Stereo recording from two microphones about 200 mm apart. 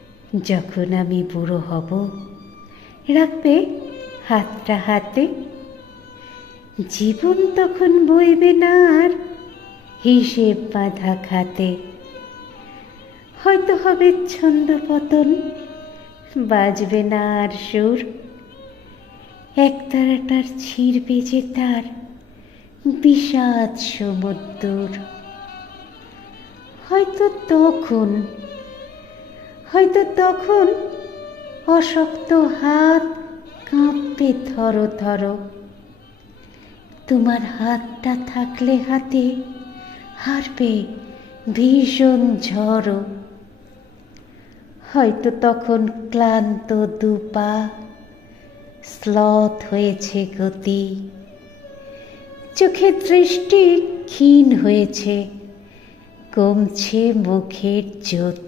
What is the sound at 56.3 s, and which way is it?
A woman's voice, 30° left (ahead or behind).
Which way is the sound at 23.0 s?
25° left (ahead or behind).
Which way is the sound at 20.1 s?
25° left (ahead or behind).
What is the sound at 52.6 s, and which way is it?
A woman's voice, 20° left (ahead or behind).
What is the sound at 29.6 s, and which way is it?
Speech, 20° left (ahead or behind).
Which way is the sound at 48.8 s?
20° left (ahead or behind).